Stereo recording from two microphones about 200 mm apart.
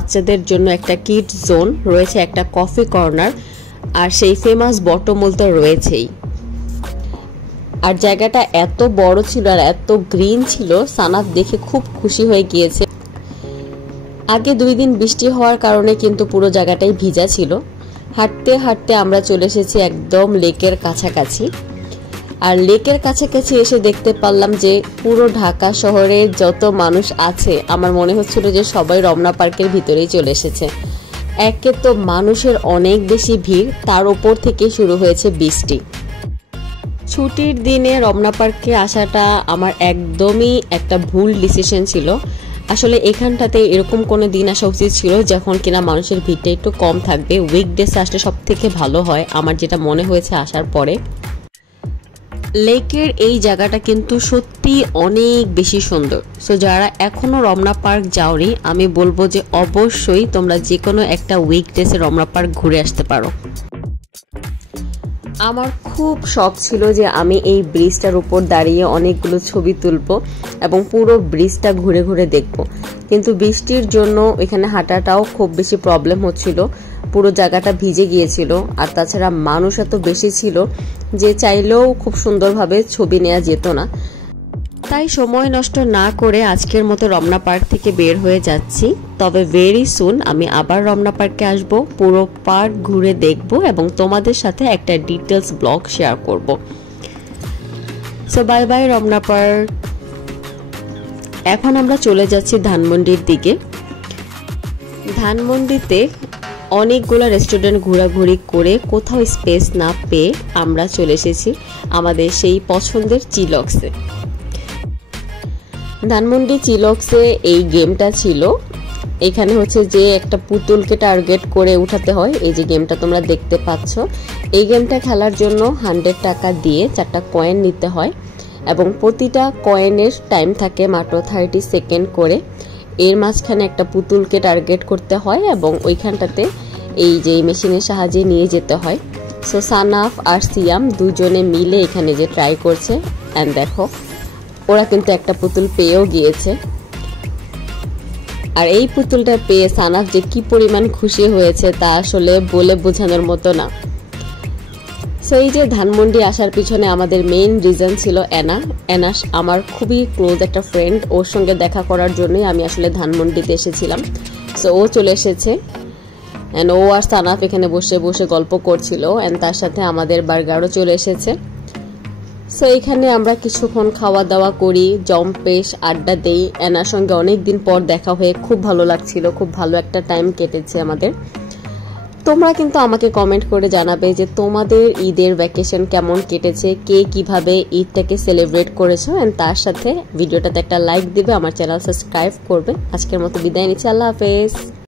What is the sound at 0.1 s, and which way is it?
A woman's voice, 35° left (ahead or behind).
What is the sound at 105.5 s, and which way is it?
Speech, 35° left (ahead or behind).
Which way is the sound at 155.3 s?
25° left (ahead or behind).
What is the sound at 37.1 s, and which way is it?
A woman's voice, 35° left (ahead or behind).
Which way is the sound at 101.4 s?
35° left (ahead or behind).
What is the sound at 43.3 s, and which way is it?
Speech, 30° left (ahead or behind).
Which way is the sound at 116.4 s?
25° left (ahead or behind).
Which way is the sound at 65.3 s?
30° left (ahead or behind).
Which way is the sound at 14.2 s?
25° left (ahead or behind).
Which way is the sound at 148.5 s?
25° left (ahead or behind).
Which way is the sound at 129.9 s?
20° left (ahead or behind).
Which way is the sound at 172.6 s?
20° left (ahead or behind).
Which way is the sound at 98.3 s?
35° left (ahead or behind).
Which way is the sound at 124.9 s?
15° left (ahead or behind).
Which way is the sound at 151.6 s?
25° left (ahead or behind).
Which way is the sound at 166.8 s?
20° left (ahead or behind).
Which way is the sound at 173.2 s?
20° left (ahead or behind).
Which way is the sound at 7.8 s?
25° left (ahead or behind).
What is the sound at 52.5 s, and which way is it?
Speech, 45° left (ahead or behind).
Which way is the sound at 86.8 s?
35° left (ahead or behind).